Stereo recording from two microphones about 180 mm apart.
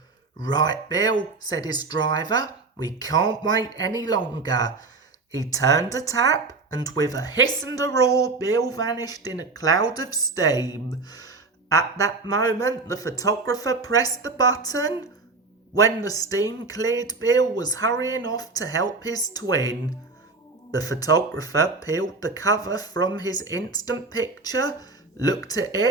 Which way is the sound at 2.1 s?
20° left (ahead or behind).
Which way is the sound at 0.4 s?
25° left (ahead or behind).